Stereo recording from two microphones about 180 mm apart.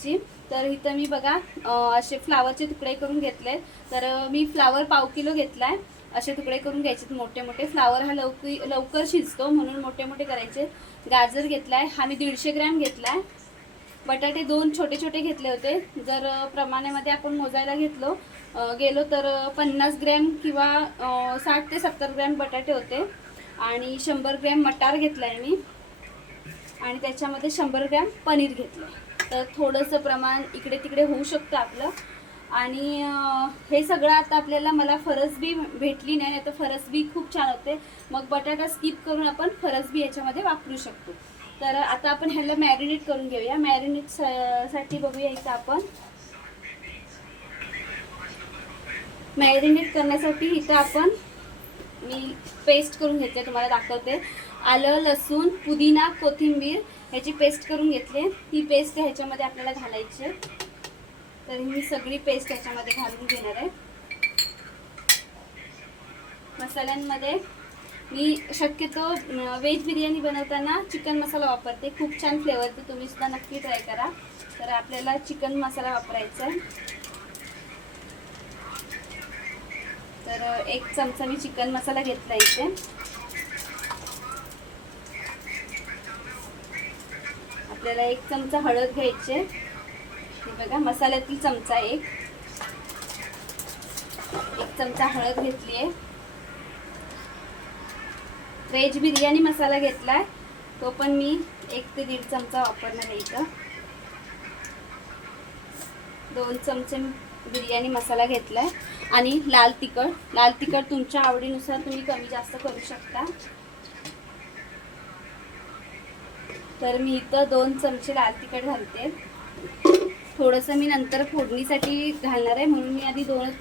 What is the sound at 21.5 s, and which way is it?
A woman's voice, 35° left (ahead or behind).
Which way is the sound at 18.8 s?
30° left (ahead or behind).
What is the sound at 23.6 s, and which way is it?
A woman's voice, 30° left (ahead or behind).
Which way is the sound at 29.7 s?
40° left (ahead or behind).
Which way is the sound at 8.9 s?
35° left (ahead or behind).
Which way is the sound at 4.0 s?
35° left (ahead or behind).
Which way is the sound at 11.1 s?
35° left (ahead or behind).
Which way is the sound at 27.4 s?
40° left (ahead or behind).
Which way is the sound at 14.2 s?
35° left (ahead or behind).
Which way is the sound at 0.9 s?
35° left (ahead or behind).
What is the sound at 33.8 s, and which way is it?
A woman's voice, 40° left (ahead or behind).